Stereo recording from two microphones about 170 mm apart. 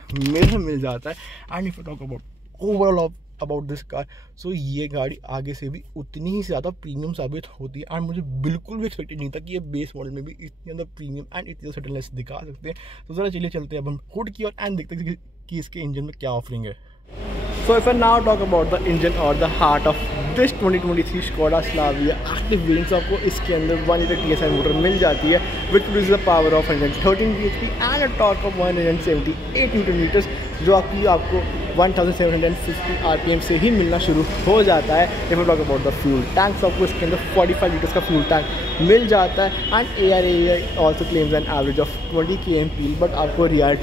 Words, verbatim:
मेरा मिल जाता है। And if you talk about overall about this car, सो ये गाड़ी आगे से भी उतनी ही ज़्यादा प्रीमियम साबित होती है। एंड मुझे बिल्कुल भी एक्सपेक्टेड नहीं था कि ये बेस मॉडल में भी इतनी ज़्यादा प्रीमियम एंड इतनी ज़्यादा सटलनेस दिखा सकते हैं। तो ज़रा चलिए चलते हैं अब हम हुड की ओर एंड देखते हैं कि इसके इंजन में क्या ऑफरिंग है। So if I now talk about the engine और the heart of this twenty twenty three Skoda Slavia active variants, आपको इसके अंदर one litre T S I motor मिल जाती है which produce the power of hundred thirteen B H P and a torque of one hundred seventy eight Newton metres, जो आपकी आपको one thousand seven hundred fifty R P M से ही मिलना शुरू हो जाता है। If you talk about the fuel tanks, आपको इसके अंदर फोर्टी फाइव लीटर्स का फ्यूल टैंक मिल जाता है। And A R A also claims an average of twenty के एम पी, बट आपको रियलिटी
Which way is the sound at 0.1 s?
15° right (ahead or behind).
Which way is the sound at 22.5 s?
30° left (ahead or behind).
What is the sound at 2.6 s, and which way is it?
Speech, 25° right (ahead or behind).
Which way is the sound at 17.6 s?
10° left (ahead or behind).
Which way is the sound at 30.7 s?
20° left (ahead or behind).